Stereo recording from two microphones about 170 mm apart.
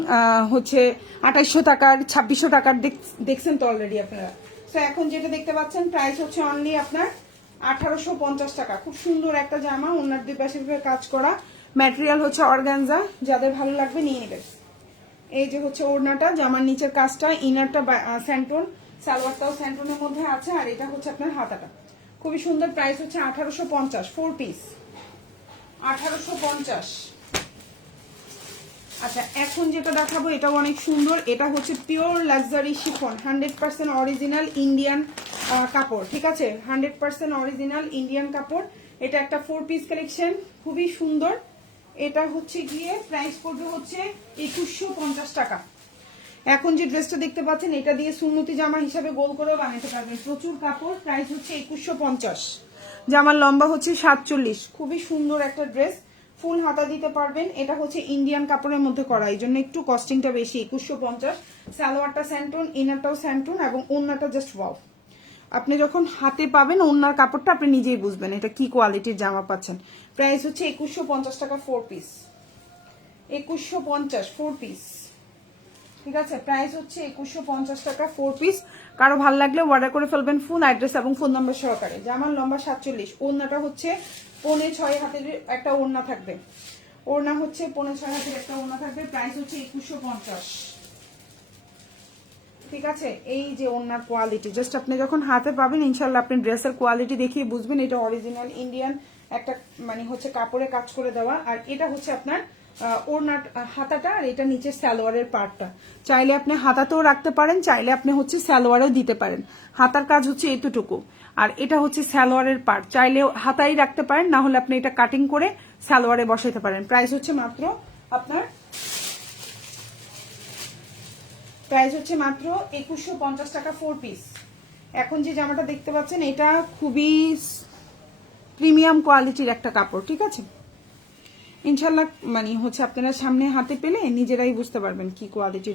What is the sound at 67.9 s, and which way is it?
A woman's voice, 15° left (ahead or behind).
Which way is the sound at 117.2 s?
35° left (ahead or behind).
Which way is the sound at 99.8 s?
35° left (ahead or behind).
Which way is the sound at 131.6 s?
35° left (ahead or behind).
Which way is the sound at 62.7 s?
50° left (ahead or behind).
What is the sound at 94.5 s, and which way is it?
Speech, 25° left (ahead or behind).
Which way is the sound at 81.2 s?
30° left (ahead or behind).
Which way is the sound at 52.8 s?
15° left (ahead or behind).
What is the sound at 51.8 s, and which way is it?
A woman's voice, 50° left (ahead or behind).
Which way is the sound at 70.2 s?
45° left (ahead or behind).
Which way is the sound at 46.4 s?
45° left (ahead or behind).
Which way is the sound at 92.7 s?
55° left (ahead or behind).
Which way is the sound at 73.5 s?
45° left (ahead or behind).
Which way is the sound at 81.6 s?
45° left (ahead or behind).